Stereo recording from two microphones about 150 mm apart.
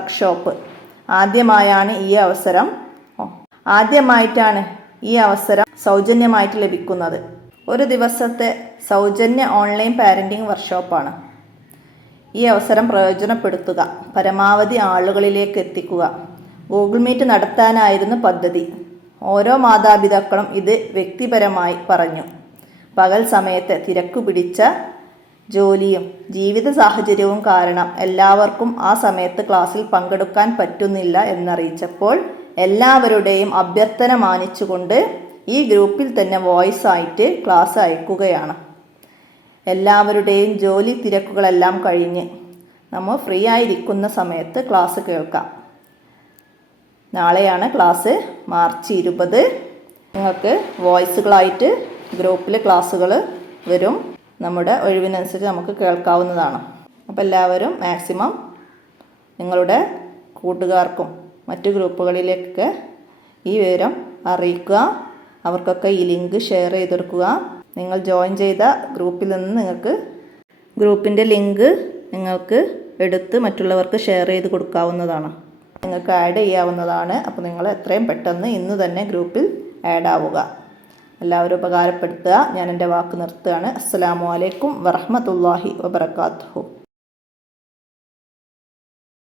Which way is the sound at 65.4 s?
25° right (ahead or behind).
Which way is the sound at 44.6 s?
25° right (ahead or behind).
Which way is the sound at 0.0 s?
20° right (ahead or behind).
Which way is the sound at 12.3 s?
30° right (ahead or behind).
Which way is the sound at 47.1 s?
25° right (ahead or behind).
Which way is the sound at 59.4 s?
25° right (ahead or behind).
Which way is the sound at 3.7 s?
25° right (ahead or behind).